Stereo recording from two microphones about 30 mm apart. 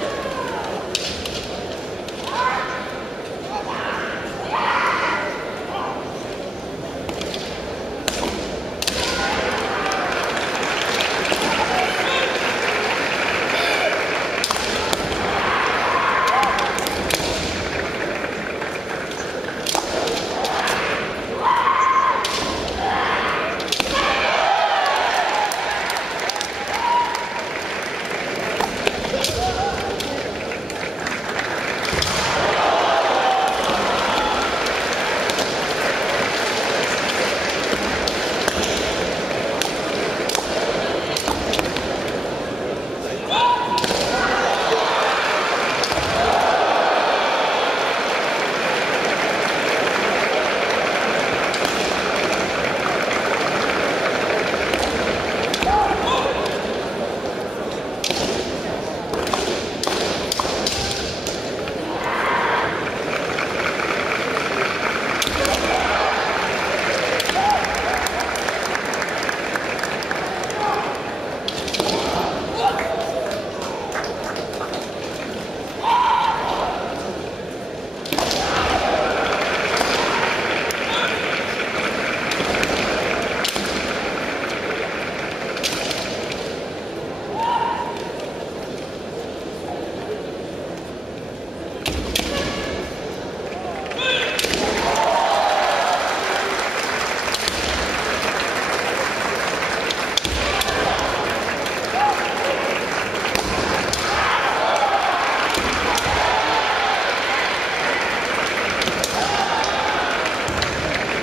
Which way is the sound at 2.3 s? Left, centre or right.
Centre.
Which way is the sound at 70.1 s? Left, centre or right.
Centre.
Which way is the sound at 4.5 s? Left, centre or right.
Centre.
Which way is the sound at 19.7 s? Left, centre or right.
Centre.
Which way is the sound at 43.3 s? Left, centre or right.
Centre.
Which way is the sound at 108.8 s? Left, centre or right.
Centre.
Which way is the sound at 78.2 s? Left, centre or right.
Centre.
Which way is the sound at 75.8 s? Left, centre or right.
Centre.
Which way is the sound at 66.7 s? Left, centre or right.
Centre.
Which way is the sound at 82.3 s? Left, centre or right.
Centre.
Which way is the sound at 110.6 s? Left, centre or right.
Centre.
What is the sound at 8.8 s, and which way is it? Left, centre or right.
Whip, centre.